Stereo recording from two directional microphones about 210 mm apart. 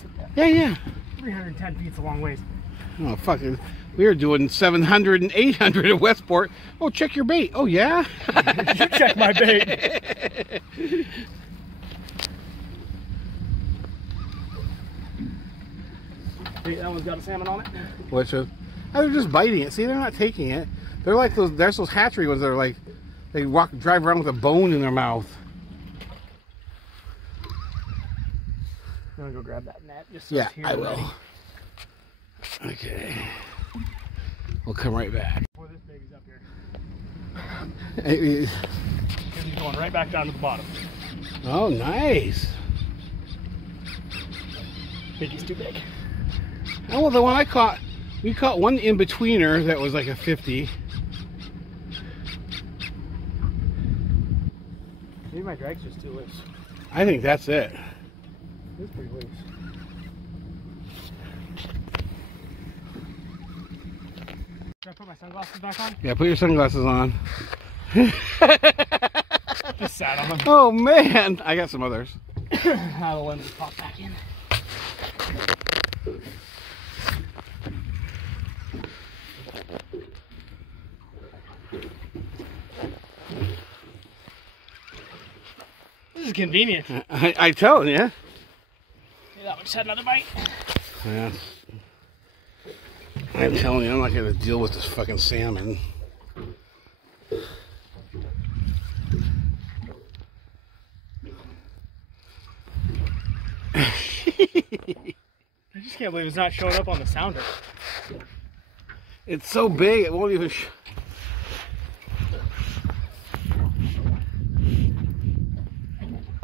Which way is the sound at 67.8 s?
5° left (ahead or behind).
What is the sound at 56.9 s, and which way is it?
Speech, centre (ahead or behind).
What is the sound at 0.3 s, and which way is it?
Speech, centre (ahead or behind).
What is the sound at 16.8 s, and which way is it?
Speech, 20° right (ahead or behind).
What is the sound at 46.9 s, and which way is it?
Speech, 10° left (ahead or behind).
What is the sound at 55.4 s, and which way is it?
Speech, 15° right (ahead or behind).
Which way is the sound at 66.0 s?
10° left (ahead or behind).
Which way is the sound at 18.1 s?
20° left (ahead or behind).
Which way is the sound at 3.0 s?
Centre (ahead or behind).